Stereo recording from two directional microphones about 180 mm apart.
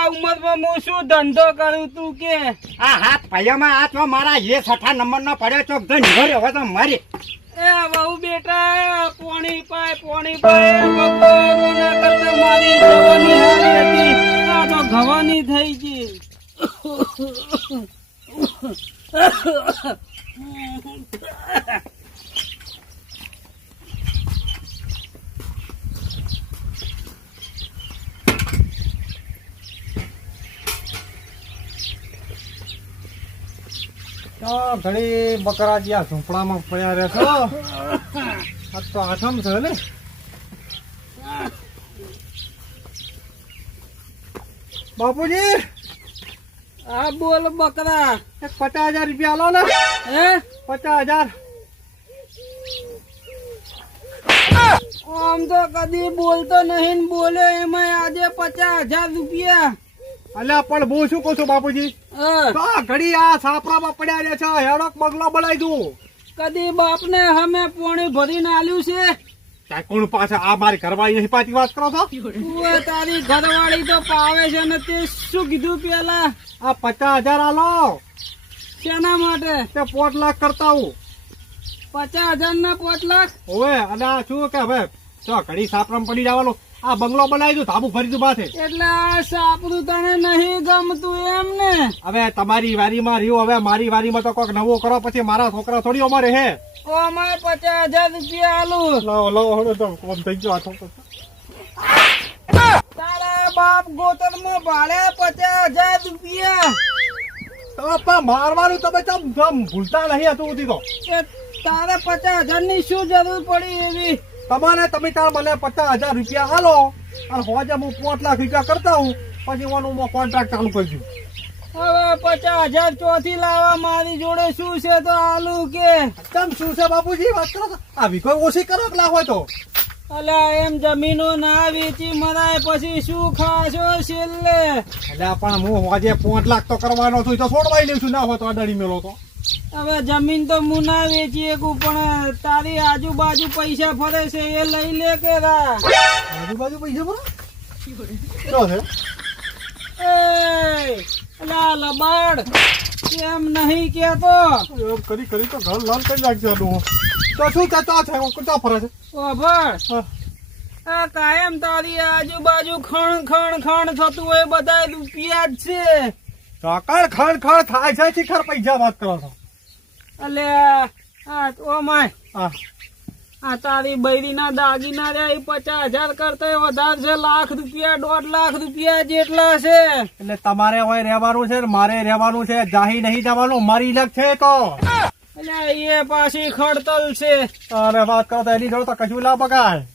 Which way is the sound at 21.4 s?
30° left (ahead or behind).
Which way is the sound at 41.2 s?
5° right (ahead or behind).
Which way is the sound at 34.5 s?
20° left (ahead or behind).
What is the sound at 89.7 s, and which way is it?
Speech, 25° left (ahead or behind).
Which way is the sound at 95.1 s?
5° left (ahead or behind).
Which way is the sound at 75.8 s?
15° left (ahead or behind).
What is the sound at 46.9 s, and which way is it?
Speech, 25° left (ahead or behind).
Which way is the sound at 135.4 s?
15° left (ahead or behind).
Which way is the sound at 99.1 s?
5° left (ahead or behind).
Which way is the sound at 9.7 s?
30° right (ahead or behind).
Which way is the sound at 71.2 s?
10° left (ahead or behind).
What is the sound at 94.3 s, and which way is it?
Speech, 30° left (ahead or behind).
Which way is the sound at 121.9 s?
25° left (ahead or behind).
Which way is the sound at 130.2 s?
35° left (ahead or behind).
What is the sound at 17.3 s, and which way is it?
Bird, 20° left (ahead or behind).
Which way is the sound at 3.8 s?
15° right (ahead or behind).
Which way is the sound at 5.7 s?
Centre (ahead or behind).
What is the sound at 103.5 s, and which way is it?
Speech, 25° left (ahead or behind).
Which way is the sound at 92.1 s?
5° left (ahead or behind).